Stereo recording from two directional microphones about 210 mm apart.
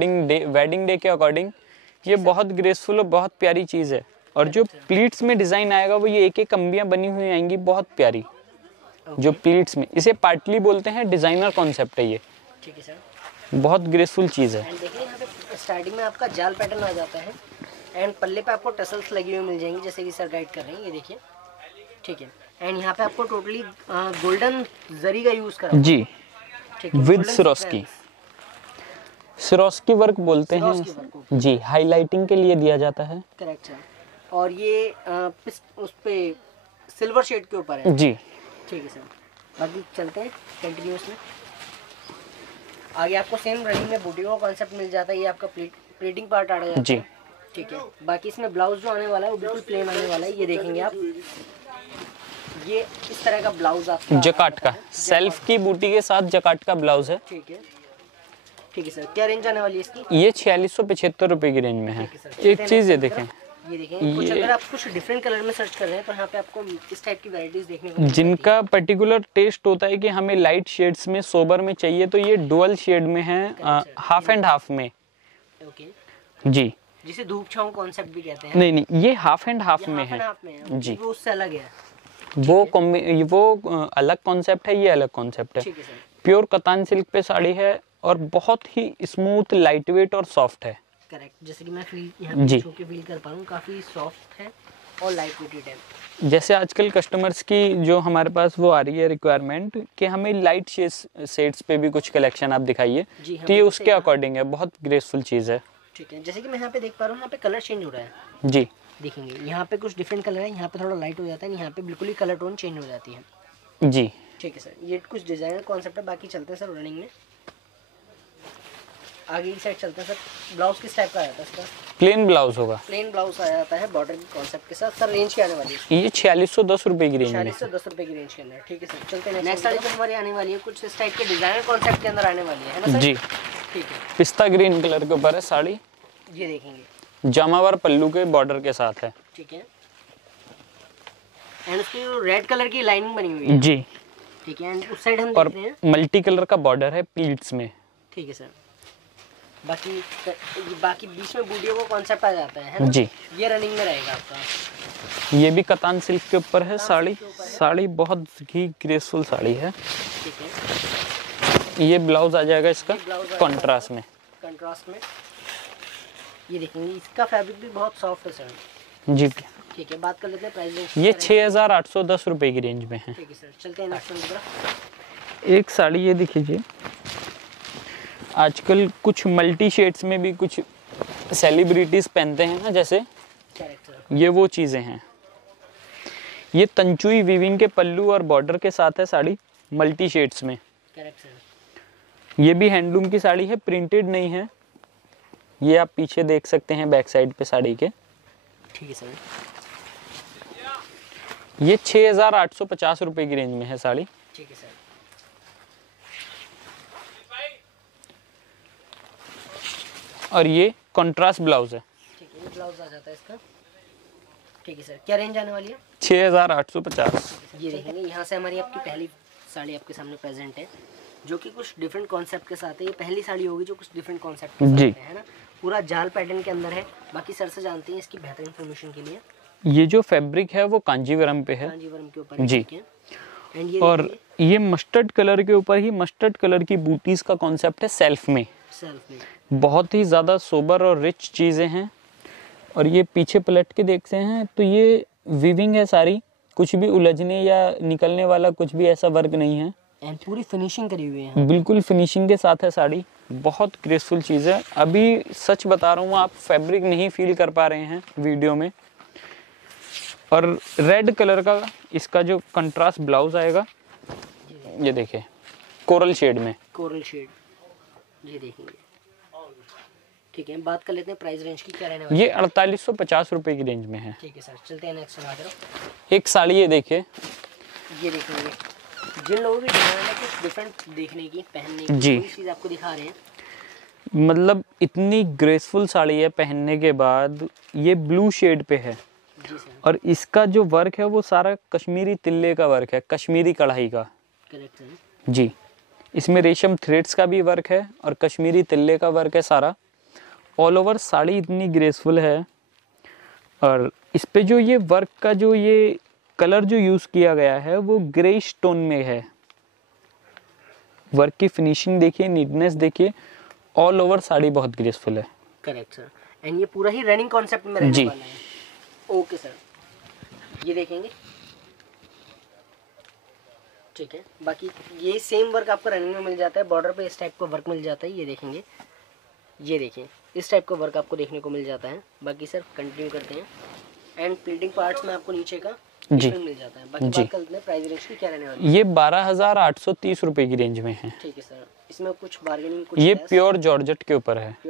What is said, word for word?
Day wedding day के according ये बहुत ग्रेसफुल और बहुत प्यारी चीज़ है। और जो प्लीट्स में डिज़ाइन आएगा वो ये एक एक कंबियाँ बनी हुई आएंगी बहुत प्यारी। जो प्लीट्स में, इसे पार्टली बोलते हैं, डिज़ाइनर कॉन्सेप्ट है ये। ठीक है सर, बहुत ग्रेसफुल चीज़ है। देखिए यहाँ पे स्टार्टिंग में आपका जाल पैटर्न आ जाता है एंड पल्ले पे आपको टसल्स लगी हुई मिल जाएंगी जैसे कि सर गाइड कर रहे हैं, ये देखिए। ठीक है, एंड यहाँ पे आपको टोटली गोल्डन जरी का यूज करा जी, विद सिरोस्की। सिरोस्की वर्क बोलते हैं जी, हाईलाइटिंग के लिए दिया जाता है। Correct sir. और ये आ, उस पे सिल्वर शेड के ऊपर है जी। ठीक है सर, बाकी चलते हैं कंटिन्यूस में। आगे आपको सेम रनिंग में बूटी का कॉन्सेप्ट मिल जाता है। ये आपका प्लेट, प्लेटिंग पार्ट आ जाता है जी। ठीक है, बाकी इसमें ब्लाउज जो आने वाला है वो बिल्कुल प्लेन आने वाला है। ये देखेंगे आप, ये इस तरह का ब्लाउज आपका जकार्ड का, सेल्फ की बूटी के साथ जकार्ड का ब्लाउज है। ठीक है, ठीक है सर। क्या रेंज आने वाली है इसकी? ये छियालीस सौ पचहत्तर रुपए की रेंज में है। एक चीज ये देखें, ये देखें कुछ ये, अगर आप कुछ डिफरेंट कलर में सर्च कर रहे हैं तो यहाँ पे आपको इस टाइप की वैरायटीज देखने को मिलेगी। जिनका पर्टिकुलर टेस्ट होता है कि हमें लाइट शेड्स में, सोबर में चाहिए, तो ये डुअल शेड में है, हाफ एंड हाफ में। ओके जी, जिसे धूप छांव कॉन्सेप्ट भी कहते हैं। नहीं नहीं, ये हाफ एंड हाफ में है जी, वो उससे अलग है। वो वो अलग कॉन्सेप्ट है, ये अलग कॉन्सेप्ट है। प्योर कतान सिल्क पे साड़ी है और बहुत ही स्मूथ, लाइट वेट और सॉफ्ट है। करेक्ट, जैसे कि मैं फील यहाँ पे छू के फील कर पा रहा हूँ, काफी सॉफ्ट है और लाइट वेटेड है। जैसे आजकल कस्टमर्स की जो हमारे पास वो आ रही है रिक्वायरमेंट कि हमें लाइट शेड्स पे भी कुछ कलेक्शन आप दिखाइए, तो ये उसके अकॉर्डिंग है, बहुत ग्रेसफुल चीज है। ठीक है, जैसे कि मैं यहाँ पे देख पा रहा हूँ, यहाँ पे कलर चेंज हो रहा है जी। देखेंगे यहाँ पे कुछ डिफरेंट कलर है, यहाँ पे थोड़ा लाइट हो जाता है, यहाँ पे बिल्कुल ही कलर टोन चेंज हो जाती है जी। ठीक है सर, ये कुछ डिजाइनर कॉन्सेप्ट है। बाकी चलते हैं सर रनिंग में, आगे की साइड चलते हैं सर। ब्लाउज किस टाइप का आया था इसका? प्लेन ब्लाउज होगा। प्लेन ब्लाउज आ जाता है बॉर्डर के कॉन्सेप्ट के साथ। सर रेंज क्या आने वाली है? ये छियालीस सौ दस रुपए की रेंज है। छियालीस सौ दस रुपए की रेंज के अंदर। ठीक है सर, चलते हैं नेक्स्ट साड़ी जो हमारी आने वाली है, कुछ इस टाइप के डिजाइनर कॉन्सेप्ट के अंदर आने वाली है, है ना सर? जी ठीक है, पिस्ता ग्रीन कलर के ऊपर है साड़ी। ये देखेंगे जामावर पल्लू के बॉर्डर के साथ है। ठीक है, एंड उसकी रेड कलर की लाइनिंग बनी हुई है जी। ठीक है, एंड उस साइड हम देख रहे हैं मल्टी कलर का बॉर्डर है प्लीट्स में। ठीक है सर, बाकी बाकी बीच में बूटियों का कॉन्सेप्ट आ जाता है, है ना? जी, ये रनिंग में रहेगा आपका। ये भी कतान सिल्क के ऊपर है साड़ी। साड़ी बहुत ही ग्रेसफुल साड़ी है। ठीक है, ये ब्लाउज आ जाएगा इसका कंट्रास्ट में। कंट्रास्ट में ये देखेंगे, इसका फैब्रिक भी बहुत सॉफ्ट है सर जी। ठीक है, बात कर लेते हैं प्राइस रेंज। ये छह हजार आठ सौ दस रुपए की रेंज में है। ठीक है सर, चलते हैं नेक्स्ट वन की तरफ। एक साड़ी ये देखिए, आजकल कुछ मल्टी शेड्स में भी कुछ सेलिब्रिटीज पहनते हैं ना, जैसे ये वो चीजें हैं। ये तंचुई वीविंग के पल्लू और बॉर्डर के साथ है साड़ी, मल्टी शेड्स में। ये भी हैंडलूम की साड़ी है, प्रिंटेड नहीं है। ये आप पीछे देख सकते हैं बैक साइड पे साड़ी के। ठीक है सर। ये छह हजार आठ सौ पचास रुपए की रेंज में है साड़ी। ठीक है सर। और ये कॉन्ट्रास्ट ब्लाउज है। ठीक है, ये ब्लाउज आ जाता है इसका। ठीक है सर, क्या रेंज आने वाली है? छह हजार आठ सौ पचास। ये देखेंगे यहाँ से हमारी आपकी पहली साड़ी आपके सामने प्रेजेंट है, जो कि कुछ डिफरेंट कॉन्सेप्ट के साथ है। ये पहली साड़ी होगी जो कुछ डिफरेंट कॉन्सेप्ट के साथ है ना, पूरा जाल पैटर्न के अंदर है। बाकी सर से जानते हैं इसकी बेहतर इन्फॉर्मेशन के लिए। ये जो फैब्रिक है वो कांजीवरम पे है, कांजीवरम के ऊपर जी। एंड ये और ये मस्टर्ड कलर के ऊपर ही मस्टर्ड कलर की बूटीज का कॉन्सेप्ट है सेल्फ में। सेल्फ में बहुत ही ज्यादा सोबर और रिच चीजें हैं। और ये पीछे पलट के देखते हैं तो ये वीविंग है सारी, कुछ भी उलझने या निकलने वाला कुछ भी ऐसा वर्क नहीं है। एंड पूरी फिनिशिंग करी हुई है, बिल्कुल फिनिशिंग के साथ है साड़ी। बहुत ग्रेसफुल चीज है। अभी सच बता रहा हूँ, आप फैब्रिक नहीं फील कर पा रहे हैं वीडियो में। और रेड कलर का इसका जो कंट्रास्ट ब्लाउज आएगा, ये देखिए कोरल शेड में, कोरल शेड ये देखेंगे। ठीक है, बात कर लेते हैं प्राइस रेंज की, क्या रहने वाली है? ये अड़तालीस सौ पचास रुपए की रेंज में है। ठीक है सर, चलते हैं नेक्स्ट वाला। एक साड़ी ये देखिए, ये देखेंगे जिन लोगों की डिमांड है कुछ डिफरेंट देखने की, पहनने की, जी चीज आपको दिखा रहे हैं। मतलब इतनी ग्रेसफुल साड़ी है पहनने के बाद। ये ब्लू शेड पे है जी सर। और इसका जो वर्क है वो सारा कश्मीरी तिल्ले का वर्क है, कश्मीरी कढ़ाई का। करेक्ट है जी। इसमें रेशम थ्रेड्स का भी वर्क है और कश्मीरी तिल्ले का वर्क है सारा। ऑल ओवर साड़ी इतनी ग्रेसफुल है। और इस पे जो ये वर्क का जो ये कलर जो यूज किया गया है वो ग्रेइश टोन में है। वर्क की फिनिशिंग देखिए, नीटनेस देखिए, ऑल ओवर साड़ी बहुत ग्रेसफुल है। Correct sir. एंड ये पूरा ही रनिंग कॉन्सेप्ट में रहने वाला है। ओके सर, ये देखेंगे। ठीक है, बाकी ये सेम वर्क आपको रनिंग में मिल जाता है। बॉर्डर पे इस टाइप का वर्क मिल जाता है, ये देखेंगे। ये देखिए इस टाइप का वर्क आपको देखने को मिल जाता है। बाकी सर कंटिन्यू करते हैं। एंड प्रिंटिंग पार्ट्स में आपको नीचे का जी मिल जाता है। बाकी बात करते हैं प्राइस रेंज की, क्या रहने वाली है? ये बारह हजार आठ सौ तीस रुपए की रेंज में है। ठीक है सर, इसमें कुछ बार्गेनिंग कुछ ये प्योर जॉर्जेट के ऊपर है।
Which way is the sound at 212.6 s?
25° right (ahead or behind).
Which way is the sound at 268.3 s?
10° right (ahead or behind).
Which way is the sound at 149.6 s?
15° right (ahead or behind).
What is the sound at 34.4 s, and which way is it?
Speech, 10° right (ahead or behind).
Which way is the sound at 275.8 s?
10° right (ahead or behind).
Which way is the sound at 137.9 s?
10° right (ahead or behind).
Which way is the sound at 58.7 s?
10° right (ahead or behind).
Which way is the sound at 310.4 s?
10° right (ahead or behind).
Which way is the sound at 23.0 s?
15° right (ahead or behind).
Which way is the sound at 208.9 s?
15° right (ahead or behind).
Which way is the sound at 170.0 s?
20° right (ahead or behind).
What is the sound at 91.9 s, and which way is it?
Speech, 10° right (ahead or behind).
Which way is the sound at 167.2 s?
15° right (ahead or behind).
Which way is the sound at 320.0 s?
10° right (ahead or behind).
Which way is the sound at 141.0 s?
10° right (ahead or behind).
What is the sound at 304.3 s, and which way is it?
Speech, 10° right (ahead or behind).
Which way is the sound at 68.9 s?
10° right (ahead or behind).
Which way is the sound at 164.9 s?
10° right (ahead or behind).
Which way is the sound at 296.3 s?
10° right (ahead or behind).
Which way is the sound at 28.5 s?
10° right (ahead or behind).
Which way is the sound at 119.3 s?
10° right (ahead or behind).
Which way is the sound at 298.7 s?
10° right (ahead or behind).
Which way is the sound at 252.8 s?
10° right (ahead or behind).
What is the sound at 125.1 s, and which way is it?
Speech, 10° right (ahead or behind).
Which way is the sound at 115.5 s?
20° right (ahead or behind).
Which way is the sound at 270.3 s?
10° right (ahead or behind).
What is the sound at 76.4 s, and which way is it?
Speech, 10° right (ahead or behind).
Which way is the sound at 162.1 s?
10° right (ahead or behind).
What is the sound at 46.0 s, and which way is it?
Speech, 10° right (ahead or behind).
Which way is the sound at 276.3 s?
10° right (ahead or behind).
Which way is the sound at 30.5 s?
10° right (ahead or behind).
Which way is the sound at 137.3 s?
10° right (ahead or behind).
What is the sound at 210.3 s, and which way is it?
Speech, 10° right (ahead or behind).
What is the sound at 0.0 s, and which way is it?
Speech, 10° right (ahead or behind).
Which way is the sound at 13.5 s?
10° right (ahead or behind).